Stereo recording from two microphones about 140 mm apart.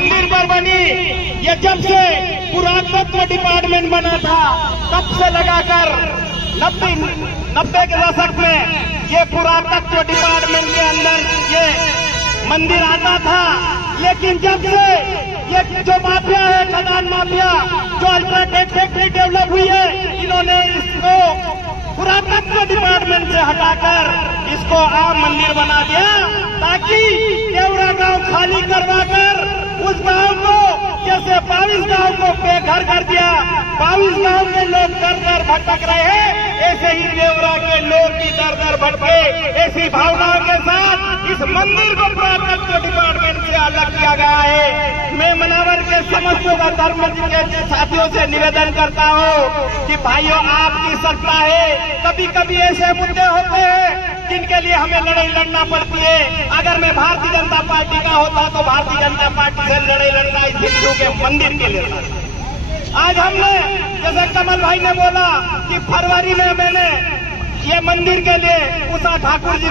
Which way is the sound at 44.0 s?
20° left (ahead or behind).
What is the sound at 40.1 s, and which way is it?
A man's voice, 20° left (ahead or behind).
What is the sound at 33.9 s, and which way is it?
A man's voice, 25° left (ahead or behind).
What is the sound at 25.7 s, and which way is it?
A man's voice, 20° left (ahead or behind).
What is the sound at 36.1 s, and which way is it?
A man's voice, 25° left (ahead or behind).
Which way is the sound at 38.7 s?
55° left (ahead or behind).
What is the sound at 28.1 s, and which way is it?
A man's voice, 20° left (ahead or behind).